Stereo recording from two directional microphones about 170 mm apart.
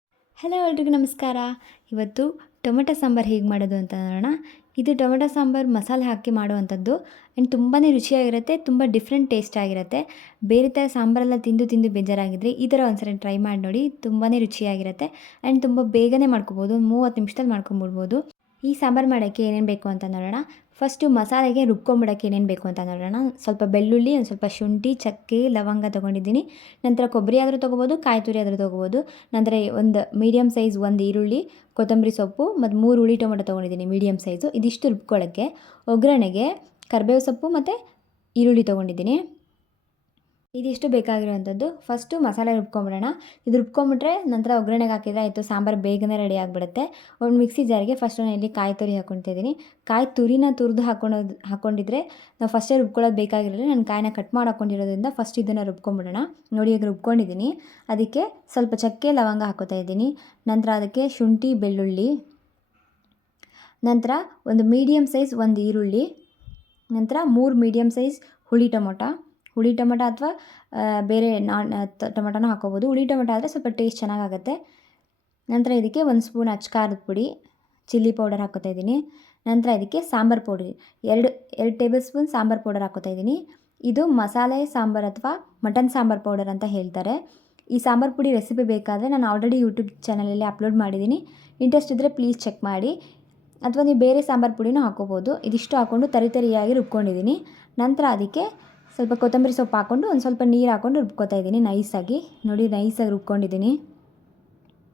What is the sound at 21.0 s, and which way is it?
A woman's voice, 40° left (ahead or behind).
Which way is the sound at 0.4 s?
30° left (ahead or behind).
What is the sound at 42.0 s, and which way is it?
A woman's voice, 25° left (ahead or behind).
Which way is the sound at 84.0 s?
15° left (ahead or behind).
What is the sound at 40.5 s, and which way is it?
A woman's voice, 35° left (ahead or behind).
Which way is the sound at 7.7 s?
45° left (ahead or behind).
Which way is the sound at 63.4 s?
25° left (ahead or behind).